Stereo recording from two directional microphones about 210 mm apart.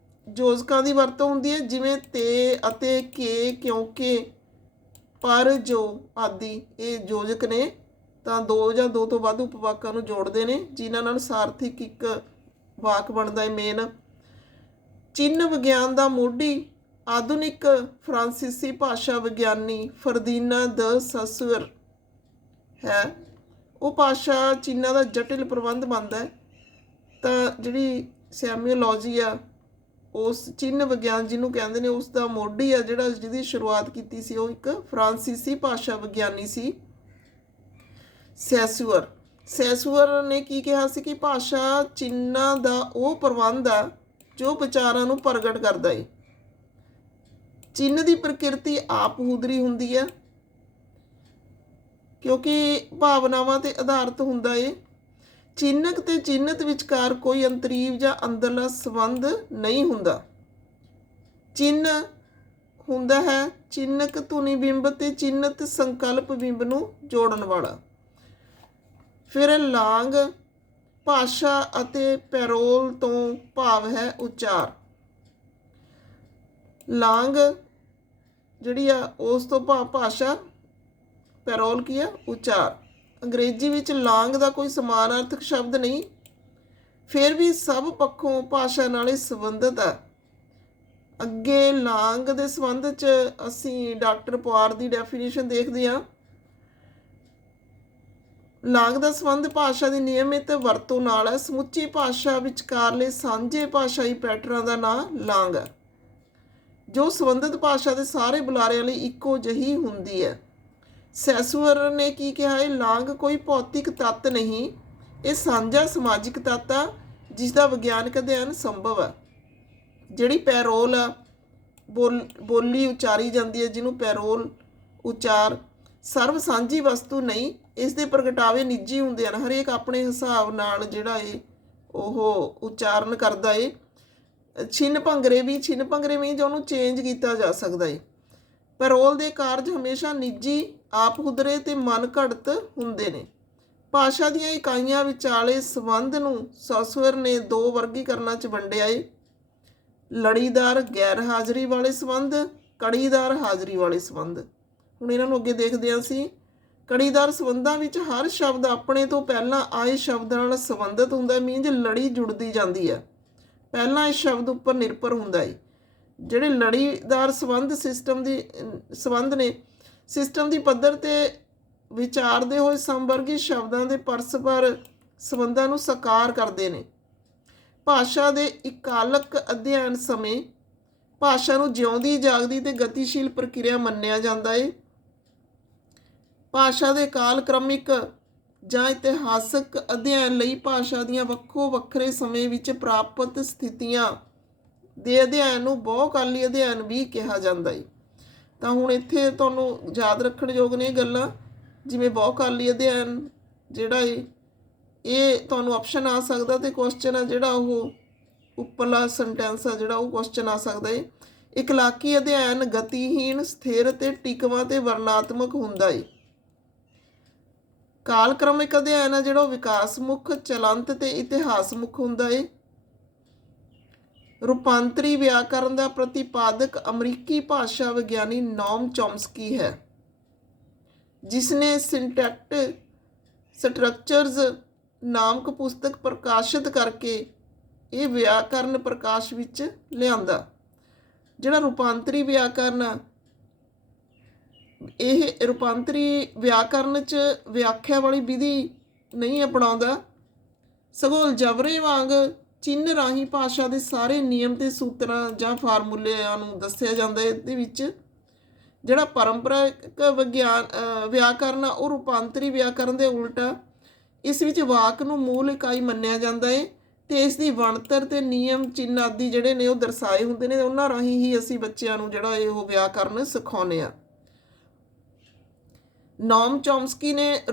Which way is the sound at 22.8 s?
15° right (ahead or behind).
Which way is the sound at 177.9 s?
15° right (ahead or behind).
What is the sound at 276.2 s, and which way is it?
A woman's voice, 25° right (ahead or behind).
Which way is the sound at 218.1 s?
15° right (ahead or behind).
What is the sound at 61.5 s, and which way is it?
Speech, 15° right (ahead or behind).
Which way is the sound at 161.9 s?
15° right (ahead or behind).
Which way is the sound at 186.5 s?
20° right (ahead or behind).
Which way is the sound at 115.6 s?
15° right (ahead or behind).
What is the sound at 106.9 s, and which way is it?
A woman's voice, 15° right (ahead or behind).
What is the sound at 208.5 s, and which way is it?
Speech, 20° right (ahead or behind).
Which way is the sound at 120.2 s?
15° right (ahead or behind).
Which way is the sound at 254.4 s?
30° right (ahead or behind).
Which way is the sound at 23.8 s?
15° right (ahead or behind).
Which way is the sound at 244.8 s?
20° right (ahead or behind).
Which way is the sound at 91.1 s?
15° right (ahead or behind).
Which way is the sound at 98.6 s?
15° right (ahead or behind).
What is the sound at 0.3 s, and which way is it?
A woman's voice, 15° right (ahead or behind).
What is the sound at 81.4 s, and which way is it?
Speech, 15° right (ahead or behind).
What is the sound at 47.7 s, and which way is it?
Speech, 15° right (ahead or behind).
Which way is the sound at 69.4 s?
15° right (ahead or behind).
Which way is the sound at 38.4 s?
15° right (ahead or behind).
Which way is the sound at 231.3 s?
20° right (ahead or behind).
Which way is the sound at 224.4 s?
20° right (ahead or behind).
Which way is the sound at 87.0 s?
15° right (ahead or behind).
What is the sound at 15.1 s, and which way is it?
A woman's voice, 15° right (ahead or behind).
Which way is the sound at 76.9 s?
15° right (ahead or behind).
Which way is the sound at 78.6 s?
15° right (ahead or behind).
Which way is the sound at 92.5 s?
15° right (ahead or behind).